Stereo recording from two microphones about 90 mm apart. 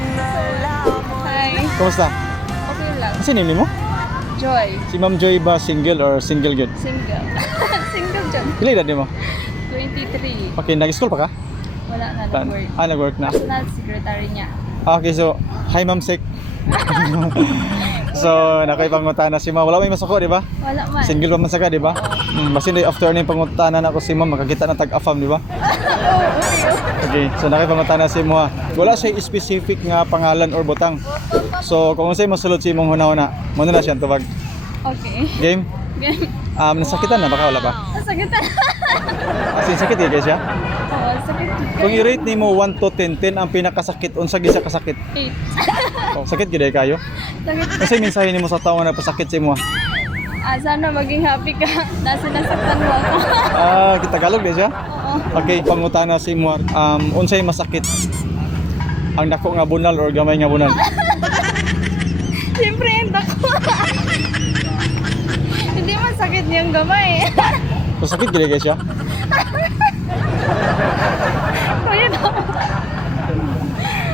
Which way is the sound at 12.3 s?
80° right.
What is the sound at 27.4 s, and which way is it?
Speech, 90° right.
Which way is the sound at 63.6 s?
Centre (ahead or behind).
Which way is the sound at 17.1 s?
65° right (ahead or behind).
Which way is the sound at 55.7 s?
90° right.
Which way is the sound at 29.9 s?
80° right.